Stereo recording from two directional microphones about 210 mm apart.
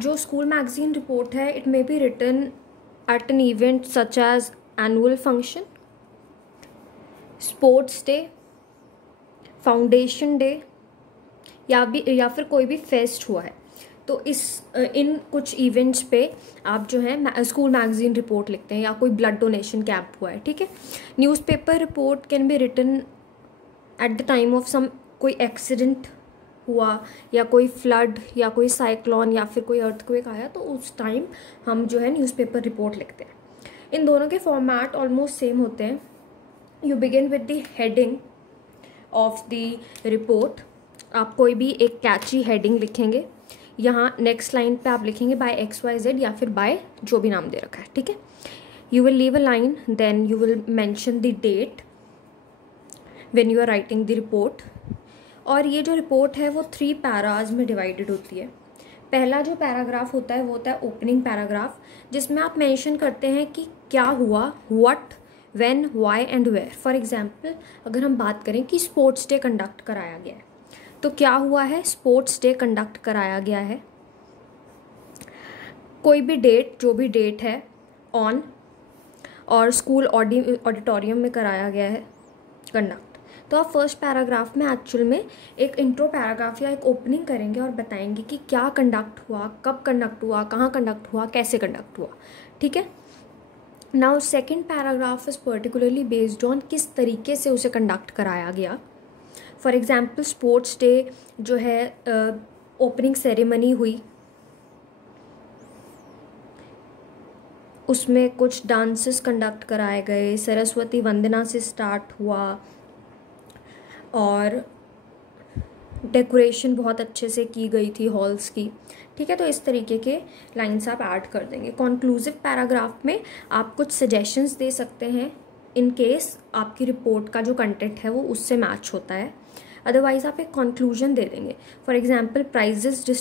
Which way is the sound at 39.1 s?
45° left (ahead or behind).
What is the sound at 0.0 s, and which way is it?
A woman's voice, 50° left (ahead or behind).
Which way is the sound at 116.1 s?
50° left (ahead or behind).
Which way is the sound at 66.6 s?
50° left (ahead or behind).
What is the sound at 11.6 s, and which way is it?
A woman's voice, 45° left (ahead or behind).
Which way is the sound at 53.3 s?
50° left (ahead or behind).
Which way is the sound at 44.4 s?
50° left (ahead or behind).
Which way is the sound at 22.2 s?
50° left (ahead or behind).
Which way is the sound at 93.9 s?
50° left (ahead or behind).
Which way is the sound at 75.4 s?
50° left (ahead or behind).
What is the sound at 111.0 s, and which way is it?
A woman's voice, 50° left (ahead or behind).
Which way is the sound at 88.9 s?
50° left (ahead or behind).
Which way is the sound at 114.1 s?
50° left (ahead or behind).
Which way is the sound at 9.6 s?
40° left (ahead or behind).